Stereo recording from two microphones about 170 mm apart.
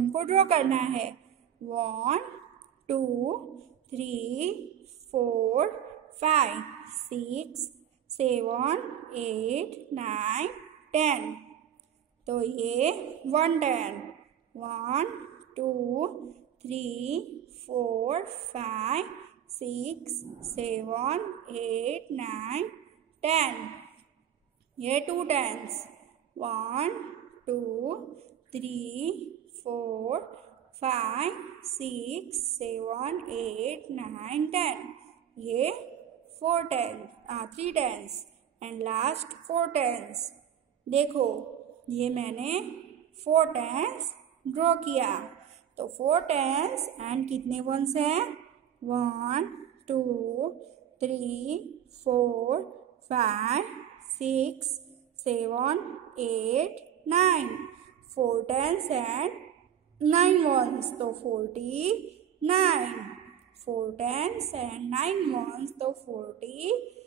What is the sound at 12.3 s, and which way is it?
A woman's voice, 40° right (ahead or behind).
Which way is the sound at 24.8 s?
40° right (ahead or behind).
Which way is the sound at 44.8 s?
40° right (ahead or behind).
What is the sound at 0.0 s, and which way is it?
A woman's voice, 35° right (ahead or behind).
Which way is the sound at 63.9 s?
40° right (ahead or behind).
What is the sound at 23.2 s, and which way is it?
A woman's voice, 40° right (ahead or behind).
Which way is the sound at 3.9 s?
40° right (ahead or behind).